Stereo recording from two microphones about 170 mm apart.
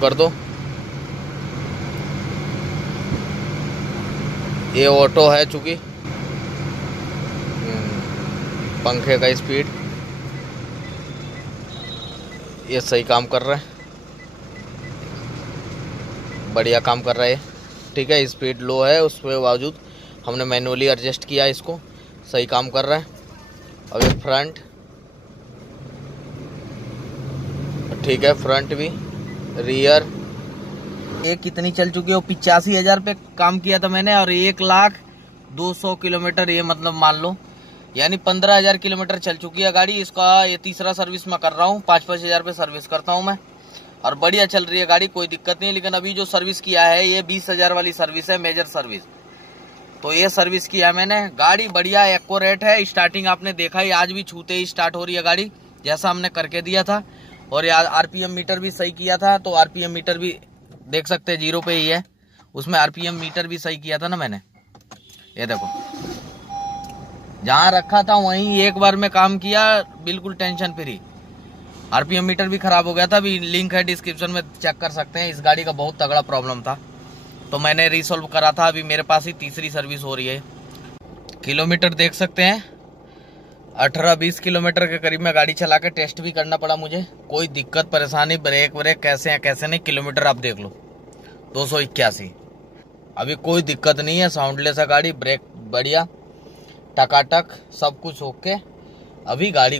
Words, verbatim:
कर दो। ये ऑटो है चूंकि पंखे का स्पीड ये सही काम कर रहा है, बढ़िया काम कर रहा है। ठीक है, स्पीड लो है उसके बावजूद हमने मैनुअली एडजस्ट किया, इसको सही काम कर रहा है। अभी फ्रंट ठीक है, फ्रंट भी, रियर। ये कितनी चल चुकी है? वो पिचासी हजार पे काम किया था मैंने, और एक लाख दो सौ किलोमीटर ये मतलब मान लो, यानी पंद्रह हजार किलोमीटर चल चुकी है गाड़ी। इसका ये तीसरा सर्विस मैं कर रहा हूँ, पाँच पाँच हजार पे सर्विस करता हूँ मैं, और बढ़िया चल रही है गाड़ी, कोई दिक्कत नहीं। लेकिन अभी जो सर्विस किया है ये बीस हजार वाली सर्विस है, मेजर सर्विस। तो ये सर्विस किया मैंने। गाड़ी बढ़िया एक्यूरेट है, स्टार्टिंग आपने देखा ही, आज भी छूते ही स्टार्ट हो रही है गाड़ी, जैसा हमने करके दिया था। और यार आरपीएम मीटर भी सही किया था, तो आरपीएम मीटर भी देख सकते हैं जीरो पे ही है, उसमें आरपीएम मीटर भी सही किया था ना मैंने। ये देखो, जहां रखा था वहीं एक बार में काम किया, बिल्कुल टेंशन फ्री। आरपीएम मीटर भी खराब हो गया था, अभी लिंक है डिस्क्रिप्शन में, चेक कर सकते हैं। इस गाड़ी का बहुत तगड़ा प्रॉब्लम था, तो मैंने रिसॉल्व करा था। अभी मेरे पास ही तीसरी सर्विस हो रही है। किलोमीटर देख सकते हैं, अठारह बीस किलोमीटर के करीब में गाड़ी चला के टेस्ट भी करना पड़ा मुझे। कोई दिक्कत परेशानी, ब्रेक व्रेक कैसे हैं कैसे नहीं, किलोमीटर आप देख लो दो सौ इक्यासी। अभी कोई दिक्कत नहीं है, साउंडलेस है गाड़ी, ब्रेक बढ़िया, टकाटक सब कुछ ओके। अभी गाड़ी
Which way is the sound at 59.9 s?
10° left (ahead or behind).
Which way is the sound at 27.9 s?
Centre (ahead or behind).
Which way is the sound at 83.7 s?
5° left (ahead or behind).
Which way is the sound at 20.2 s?
5° right (ahead or behind).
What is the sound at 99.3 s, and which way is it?
Speech, 30° left (ahead or behind).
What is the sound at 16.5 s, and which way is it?
Speech, centre (ahead or behind).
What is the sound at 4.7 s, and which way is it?
Speech, centre (ahead or behind).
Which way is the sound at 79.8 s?
5° left (ahead or behind).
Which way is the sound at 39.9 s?
30° right (ahead or behind).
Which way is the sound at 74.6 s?
15° left (ahead or behind).